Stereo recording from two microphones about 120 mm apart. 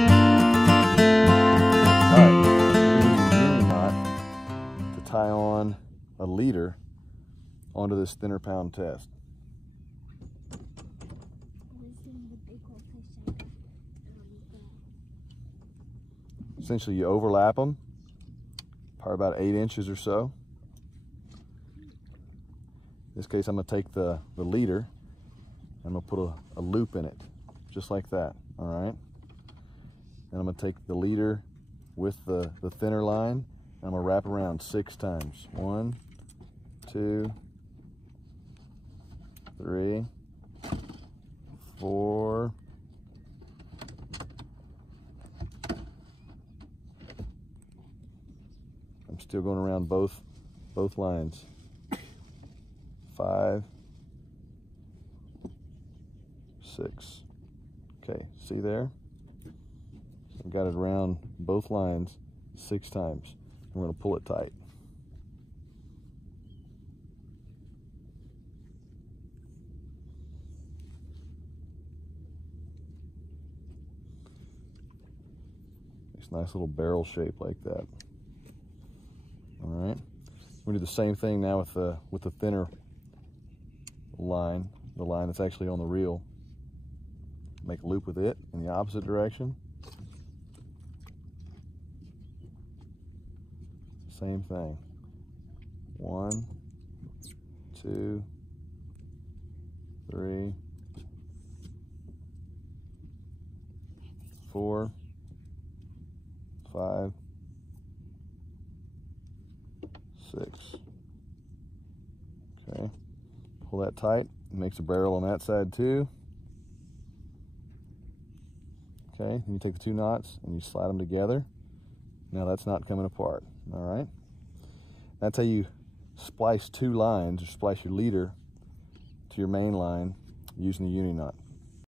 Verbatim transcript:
Alright, use a uni knot to tie on a leader onto this thinner pound test. Essentially, you overlap them, probably about eight inches or so. In this case, I'm going to take the, the leader, and I'm going to put a, a loop in it, just like that, all right? And I'm going to take the leader with the, the thinner line, and I'm going to wrap around six times. One, two, three, four, I'm still going around both, both lines. Five, six. Okay, see there? So I've got it around both lines six times. I'm going to pull it tight. It's a nice little barrel shape like that. All right, we do the same thing now with the with the thinner line, the line that's actually on the reel. Make a loop with it in the opposite direction. Same thing. One, two, three, four, five, six. Okay, pull that tight. It makes a barrel on that side too. Okay, and you take the two knots and you slide them together. Now that's not coming apart. All right, that's how you splice two lines, or splice your leader to your main line using the uni knot.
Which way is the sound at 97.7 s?
55° left (ahead or behind).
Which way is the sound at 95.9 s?
5° left (ahead or behind).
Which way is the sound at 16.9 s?
45° left (ahead or behind).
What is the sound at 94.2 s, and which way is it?
Speech, 50° left (ahead or behind).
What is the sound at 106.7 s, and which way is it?
Speech, 45° left (ahead or behind).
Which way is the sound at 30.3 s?
40° left (ahead or behind).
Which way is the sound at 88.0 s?
40° left (ahead or behind).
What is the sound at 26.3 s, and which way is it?
Speech, 30° left (ahead or behind).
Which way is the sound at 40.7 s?
45° right (ahead or behind).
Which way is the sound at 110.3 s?
20° left (ahead or behind).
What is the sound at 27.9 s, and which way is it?
Speech, 45° left (ahead or behind).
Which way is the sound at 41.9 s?
35° left (ahead or behind).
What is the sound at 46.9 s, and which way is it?
Power windows, 50° right (ahead or behind).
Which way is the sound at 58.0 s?
55° left (ahead or behind).